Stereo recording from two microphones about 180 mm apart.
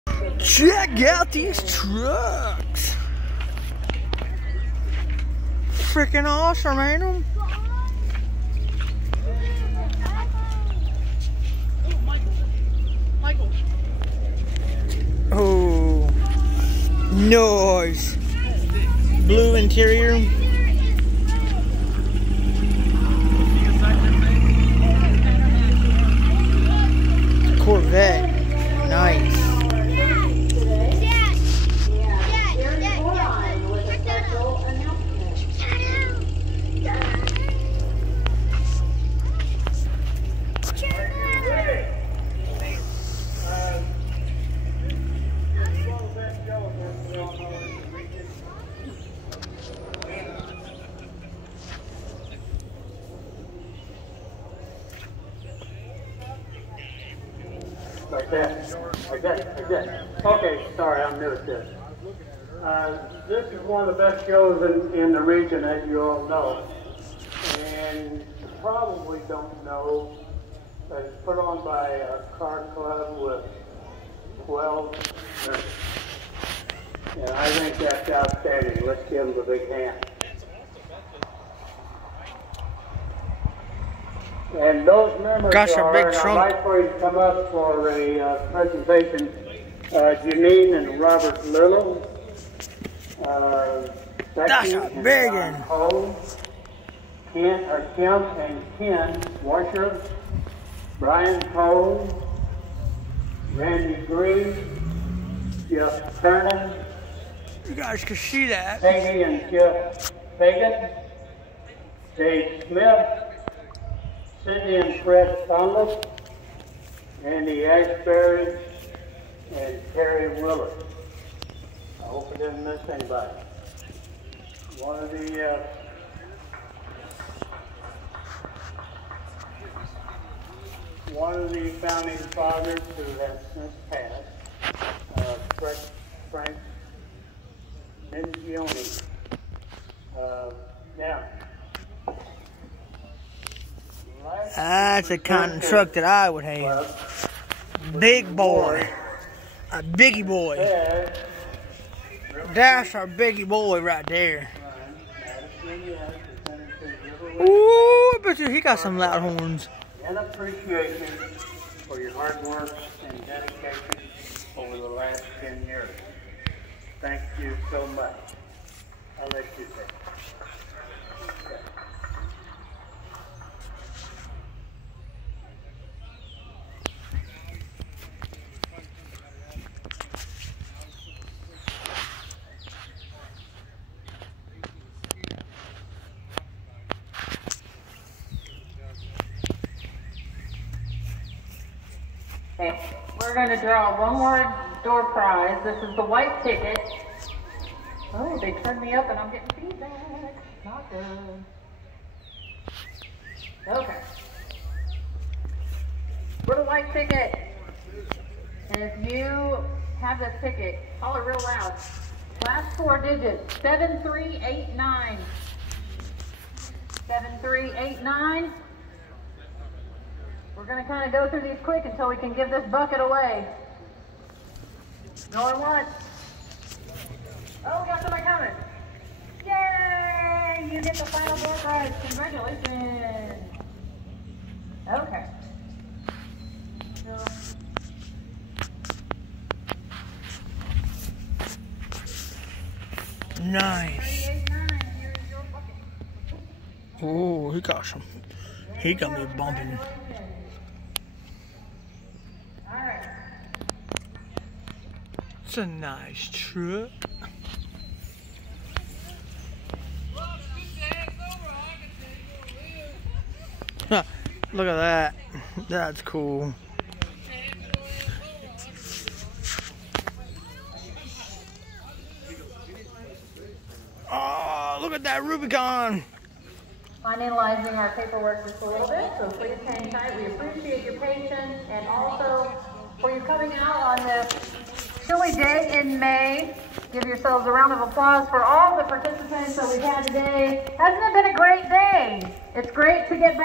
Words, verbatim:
Check out these trucks. Freaking awesome, ain't them? Oh, nice. Blue interior. Corvette. Nice. Like that, like that, like that. Okay, sorry, I'm new at this. Uh, this is one of the best shows in, in the region, as you all know. And you probably don't know that it's put on by a car club with twelve members. And I think that's outstanding. Let's give them a big hand. And those members Gosh, are, and I'd like for you to come up for a uh, presentation. Uh, Janine and Robert Little. Uh, That's a big one. Cole, Ken, or Kim and Ken Washer. Brian Cole. Randy Green. Jeff Turner. You guys can see that. Peggy and Jeff Fagan. Dave Smith. Cindy and Fred Thomas, Andy Ashbury, and Terry Willard. I hope I didn't miss anybody. One of the uh, one of the founding fathers who has since passed, uh, Frank, Frank Mingione. Uh, now. That's the kind of truck that I would have. Big boy. A biggie boy. That's our biggie boy right there. Ooh, I bet you he got some loud horns. And appreciation for your hard work and dedication over the last ten years. Thank you so much. I'll let you say. Okay. Okay, we're going to draw one more door prize. This is the white ticket. Oh, they turned me up and I'm getting feedback. Not good. Okay. For the white ticket, if you have this ticket, holler real loud. Last four digits, seven three eight nine. seven three eight nine. We're going to kind of go through these quick until we can give this bucket away. Going once. Oh, we got somebody coming. Yay! You get the final door prize. Congratulations. Okay. So, nice. Oh, he got some. He got me bumping. It's a nice truck. Look at that. That's cool. Oh, look at that Rubicon. Finalizing our paperwork just a little bit, so please hang tight. We appreciate your patience, and also for you coming out on this chilly day in May. Give yourselves a round of applause for all the participants that we've had today. Hasn't it been a great day? It's great to get back.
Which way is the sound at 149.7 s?
15° left (ahead or behind).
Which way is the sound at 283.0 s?
45° right (ahead or behind).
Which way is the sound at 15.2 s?
15° left (ahead or behind).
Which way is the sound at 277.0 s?
25° left (ahead or behind).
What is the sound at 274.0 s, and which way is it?
Speech, 10° right (ahead or behind).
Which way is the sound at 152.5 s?
15° left (ahead or behind).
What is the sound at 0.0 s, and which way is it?
Speech, 10° left (ahead or behind).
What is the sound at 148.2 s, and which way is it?
A man's voice, 5° left (ahead or behind).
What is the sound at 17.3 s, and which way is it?
Speech, 20° left (ahead or behind).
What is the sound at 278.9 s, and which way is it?
Speech, 60° right (ahead or behind).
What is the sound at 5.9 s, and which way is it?
Speech, 15° left (ahead or behind).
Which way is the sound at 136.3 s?
50° right (ahead or behind).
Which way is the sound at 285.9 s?
5° right (ahead or behind).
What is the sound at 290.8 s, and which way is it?
A woman's voice, 15° left (ahead or behind).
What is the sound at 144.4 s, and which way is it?
A man's voice, 15° left (ahead or behind).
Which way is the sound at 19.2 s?
35° left (ahead or behind).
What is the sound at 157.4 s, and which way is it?
A man's voice, 25° left (ahead or behind).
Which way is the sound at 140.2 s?
45° right (ahead or behind).